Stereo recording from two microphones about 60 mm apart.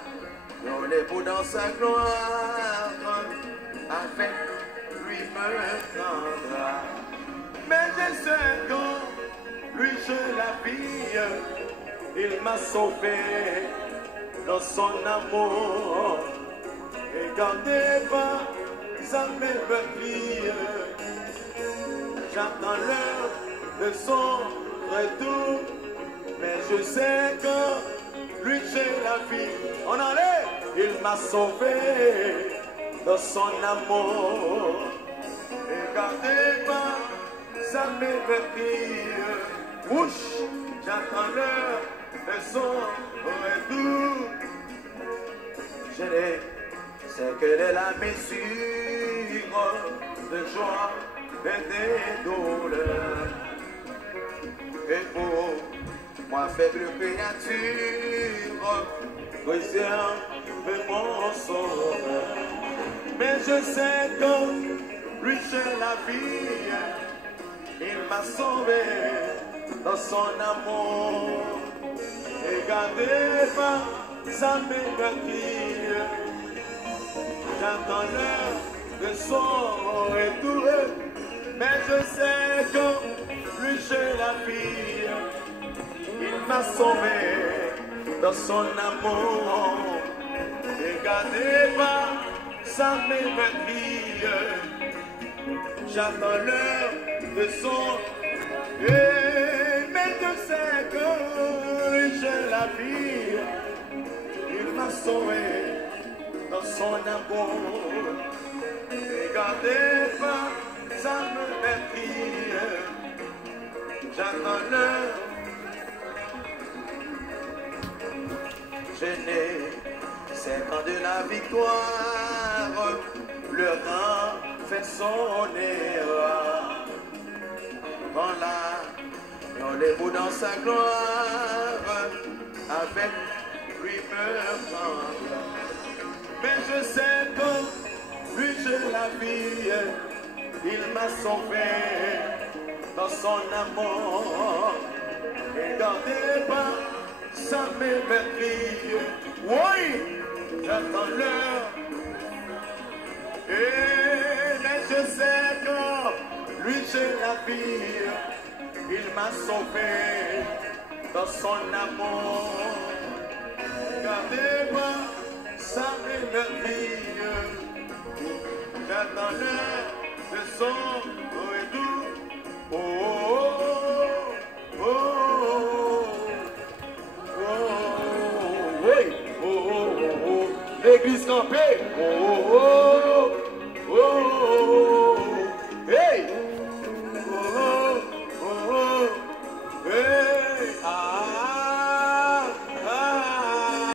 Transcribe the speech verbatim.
Dans les beaux dans sa gloire, avec lui me prendra. Mais j'ai cinq ans, lui je l'habille, il m'a sauvé dans son amour. Regardez pas, ça me plie. J'attends l'heure de son retour, mais je sais que lui j'ai la vie. On enlève, il m'a sauvé dans son amour. Regardez pas, ça me plie. Ouch, j'attends l'heure de son retour. Je n'ai, c'est que de la mesure de joie et des douleurs. Et pour moi, faible créature, réserve mon sauveur. Mais je sais que lui j'ai la vie, il m'a sauvé dans son amour. Regardez pas, ça m'égaille. J'attends l'heure de son retour, mais je sais que lui j'ai la vie, il m'a sauvé dans son amour. Regardez pas, ça m'égaille. J'attends l'heure de son et mais je sais que lui j'ai la vie, il m'a sauvé dans son amour. Regardez pas, ça me méprise. J'attends l'heure. Je n'ai cinq ans de la victoire, le rang fait son erreur. Quand là, on les beau dans sa gloire, avec lui me prendre. Mais je sais que lui j'ai la vie, il m'a sauvé dans son amour. Regardez pas, ça m'émerveille. Oui, j'attends l'heure. Et mais je sais que lui j'ai la vie, il m'a sauvé dans son amour. Regardez pas, ça m'émerveille. J'attends l'heure de son retour. Oh, oh, oh, oh, oh, oui, oh, oh, oh, oh. L'église campée. Oh, oh, oh, oh, oh, hey, oh, oh, oh, oh, hey, ah.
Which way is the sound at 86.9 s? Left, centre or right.
Left.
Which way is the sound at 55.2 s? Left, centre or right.
Centre.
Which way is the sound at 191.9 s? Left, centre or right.
Centre.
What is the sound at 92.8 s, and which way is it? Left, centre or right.
Music, left.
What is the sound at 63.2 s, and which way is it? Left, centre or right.
Music, left.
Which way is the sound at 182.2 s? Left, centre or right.
Left.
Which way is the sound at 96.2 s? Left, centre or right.
Right.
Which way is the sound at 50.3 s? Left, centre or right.
Left.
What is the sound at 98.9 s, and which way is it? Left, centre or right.
Music, left.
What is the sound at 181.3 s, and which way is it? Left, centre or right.
Speech, left.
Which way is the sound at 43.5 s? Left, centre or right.
Left.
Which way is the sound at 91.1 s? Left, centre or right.
Left.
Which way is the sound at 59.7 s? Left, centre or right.
Centre.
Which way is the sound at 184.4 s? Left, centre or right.
Centre.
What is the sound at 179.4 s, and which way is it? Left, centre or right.
Music, centre.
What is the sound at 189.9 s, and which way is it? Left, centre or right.
Music, centre.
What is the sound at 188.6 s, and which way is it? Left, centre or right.
Music, centre.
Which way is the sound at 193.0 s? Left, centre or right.
Left.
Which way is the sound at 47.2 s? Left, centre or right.
Left.